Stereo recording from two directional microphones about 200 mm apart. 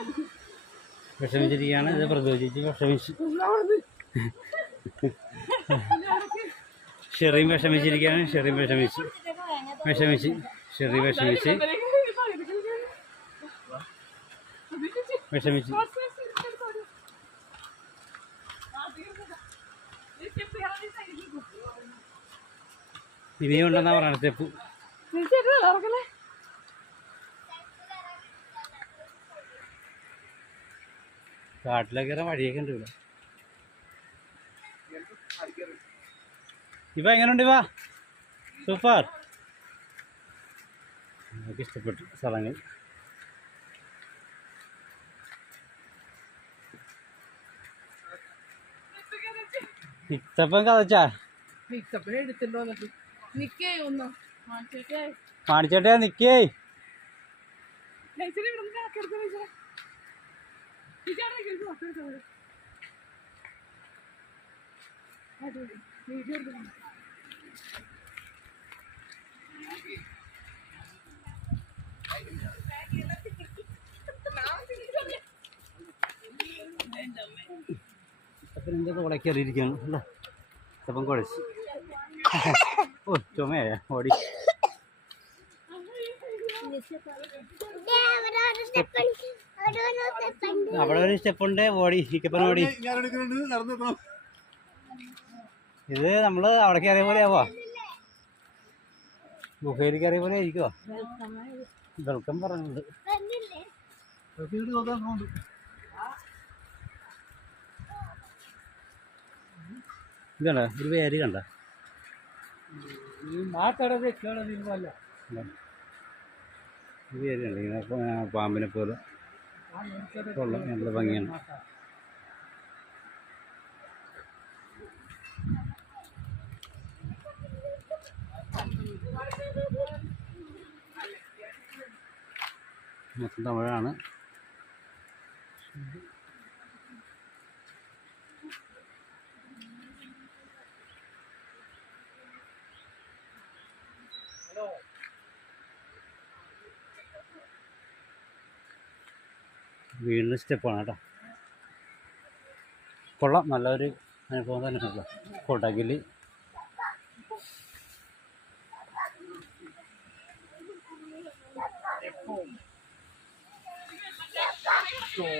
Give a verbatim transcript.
വിഷമിച്ചിരിക്കുകയാണ്. ഇത് പ്രതോഷിച്ച് വിഷമിച്ച് ഷെറിയും വിഷമിച്ചിരിക്കുകയാണ്. ഷെറിയും വിഷമിച്ച് വിഷമിച്ച് ഷെറി വിഷമിച്ച് വിഷമിച്ച് ഇനിയും ഉണ്ടെന്നാ പറയണ സ്റ്റെപ്പ്. കാട്ടിലൊക്കെ വഴിയൊക്കെ ഉണ്ട് ഇവിടെ. ഇവ എങ്ങനെയുണ്ട്? ഇവ സൂപ്പർ. എനിക്ക് ഇഷ്ടപ്പെട്ടു സ്ഥലങ്ങൾ. ഇത്തപ്പം കഥച്ചാ കാണിച്ചോട്ടെ നിക്കേ. അപ്പം എൻ്റെ കുളക്കറിയിരിക്കുകയാണ് അല്ലേ? അപ്പം കുഴച്ച് ഓ ചുമയാ ഓടി. അവിടെ ഒരു സ്റ്റെപ്പുണ്ട്. ഓടി ഇക്കപ്പൻ ഓടി. ഇത് നമ്മൾ അവിടെ കയറിയ പോലെ ആവാ, ഗുഹയിൽ കയറിയ പോലെ ആയിരിക്കുവാ. വെൽക്കം പറഞ്ഞിട്ടുണ്ട്. ഇതാണ് ഒരു പേര് കണ്ട പേര് കണ്ട ഇങ്ങനെ പാമ്പിനെ പോലെ ഉള്ള നല്ല ഭംഗിയാണ്. മൊത്തം തമിഴാണ്. വീണ്ടും സ്റ്റെപ്പാണ് കേട്ടോ. കൊള്ളാം, നല്ലൊരു അനുഭവം തന്നെ ഉള്ള കൊടകിൽ.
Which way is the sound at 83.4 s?
20° left (ahead or behind).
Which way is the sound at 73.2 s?
40° left (ahead or behind).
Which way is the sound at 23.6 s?
55° left (ahead or behind).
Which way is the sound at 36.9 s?
25° right (ahead or behind).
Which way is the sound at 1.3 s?
50° left (ahead or behind).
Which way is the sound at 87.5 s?
55° left (ahead or behind).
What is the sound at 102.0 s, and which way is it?
Speech, 20° left (ahead or behind).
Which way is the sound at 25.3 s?
35° left (ahead or behind).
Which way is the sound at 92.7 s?
5° left (ahead or behind).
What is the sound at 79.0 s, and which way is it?
A man's voice, 45° left (ahead or behind).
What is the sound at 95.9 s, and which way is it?
Speech, 30° left (ahead or behind).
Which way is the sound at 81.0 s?
10° left (ahead or behind).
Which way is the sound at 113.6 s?
20° left (ahead or behind).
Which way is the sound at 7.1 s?
35° left (ahead or behind).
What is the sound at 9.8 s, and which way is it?
Speech, 50° left (ahead or behind).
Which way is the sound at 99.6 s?
25° left (ahead or behind).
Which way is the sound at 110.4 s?
20° right (ahead or behind).